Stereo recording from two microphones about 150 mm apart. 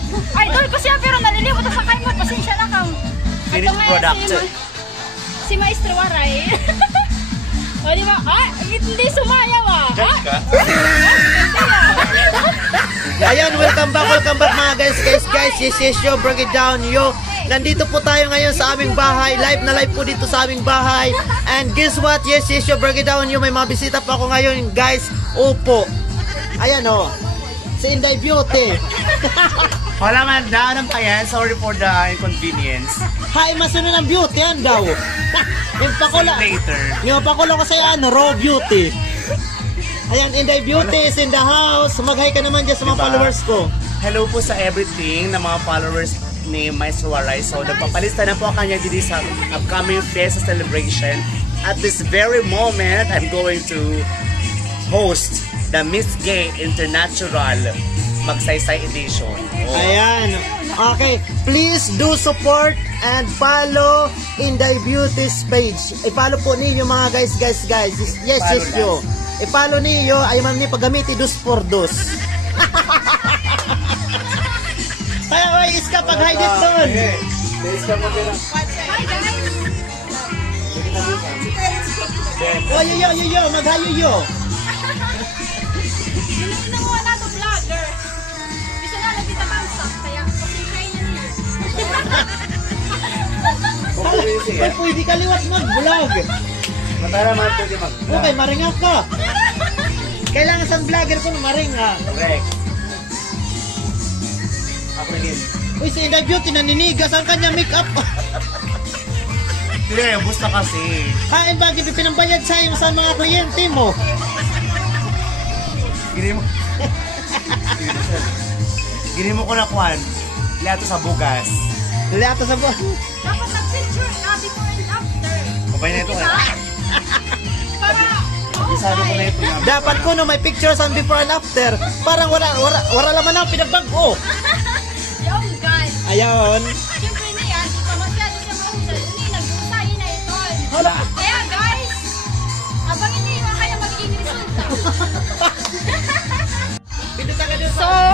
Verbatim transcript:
Idol ko siya pero nalilimot sa kay mo. Pasensya na kang. Finished product. Si, si Maestro Waray. O di ba? Ah, hindi sumayaw ah. Judge ka? Ayan, welcome back, welcome back mga guys, guys, guys. Yes, yes, yo, break it down, yo. Nandito po tayo ngayon sa aming bahay. Live na live po dito sa aming bahay. And guess what? Yes, yes, yo, break it down, yo. May mga bisita pa ako ngayon, guys. Opo. Ayan, oh. Si Inday Beauty. Wala man, daanan pa yan. Sorry for the inconvenience. Hi, masunod ng beauty, yan daw. Yung pakula. Later. Yung pakula ko sa'yo, ano, raw beauty. Ayan, Inday Beauty is in the house. Mag-hi ka naman dyan sa mga diba? Followers ko. Hello po sa everything na mga followers ni Maestro Waray. So, nagpapalista na po kanya dito sa upcoming Fiesta celebration. At this very moment, I'm going to host the Miss Gay International Magsaysay Edition. Oh. Ayan. Okay, please do support and follow Inday Beauty's page. I-follow po ninyo mga guys, guys, guys. Yes, follow yes, yo. I-follow ninyo. Ay, ma'am ni pagamiti dos por dos. Kaya, oy, iska pag-hi dit doon. Iska mo din. Hi, guys. Oh, yo, yo, yo, yo. Mag-hi, yo, yo. Nakuha na ito, vlogger. Bisa na lang kita kansak, kaya pasingkay niya niya. Ay, pwede kaliwat mag-vlog. Matara man pwede mag-vlog. Okay, maringak ka. Kailangan sa vlogger ko na maringak. Correct. Ako rin. Uy, si Inday Beauty naninigas ang kanya make-up. Hindi, bus na kasi. Kain ba, hindi pinambayad sa'yo sa mga kliyente mo? Gini mo. Gini mo ko na kuhan. Lato sa bugas. Lato sa bugas. Dapat nag-picture ka before and after. Kabay na ito ka. Para ko na ito. Dapat ko no may pictures on before and after. Parang wala wala wala laman ang pinagbago. Yung guys. Ayun. Siyempre na yan. Di pa masyado siya mausay. Hindi nag-usahin na ito. Hala. Kaya guys. Abangin niyo kaya magiging resulta. So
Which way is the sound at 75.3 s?
50° left (ahead or behind).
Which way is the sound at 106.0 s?
50° left (ahead or behind).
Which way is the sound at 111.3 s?
55° left (ahead or behind).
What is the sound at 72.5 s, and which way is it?
Music, 25° left (ahead or behind).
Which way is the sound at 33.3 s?
40° left (ahead or behind).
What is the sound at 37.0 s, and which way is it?
Speech, 40° left (ahead or behind).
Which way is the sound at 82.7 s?
60° left (ahead or behind).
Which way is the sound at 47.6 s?
20° right (ahead or behind).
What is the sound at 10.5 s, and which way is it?
Screaming, centre (ahead or behind).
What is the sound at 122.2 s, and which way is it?
Music, 60° left (ahead or behind).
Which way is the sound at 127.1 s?
50° left (ahead or behind).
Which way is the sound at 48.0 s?
Centre (ahead or behind).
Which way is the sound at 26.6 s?
25° left (ahead or behind).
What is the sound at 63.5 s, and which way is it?
Music, 25° left (ahead or behind).